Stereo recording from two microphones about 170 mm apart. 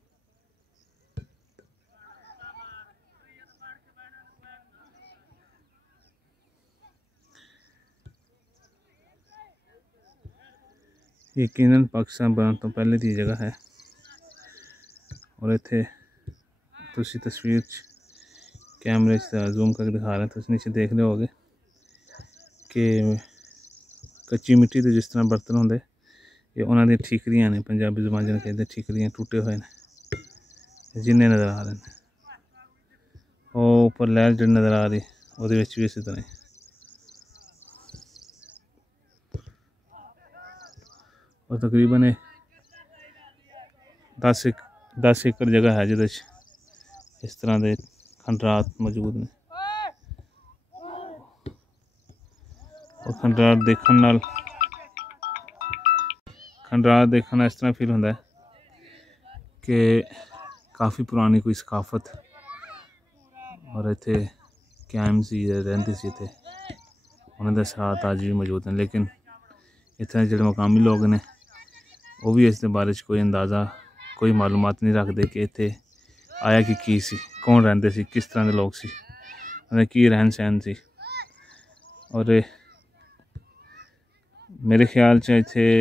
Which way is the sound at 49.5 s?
25° left (ahead or behind).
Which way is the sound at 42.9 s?
35° right (ahead or behind).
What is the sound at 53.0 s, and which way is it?
A man's voice, 5° left (ahead or behind).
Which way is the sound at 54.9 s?
55° left (ahead or behind).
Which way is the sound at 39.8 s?
55° right (ahead or behind).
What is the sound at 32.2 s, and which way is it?
Vehicle, 90° right.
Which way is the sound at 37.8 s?
5° left (ahead or behind).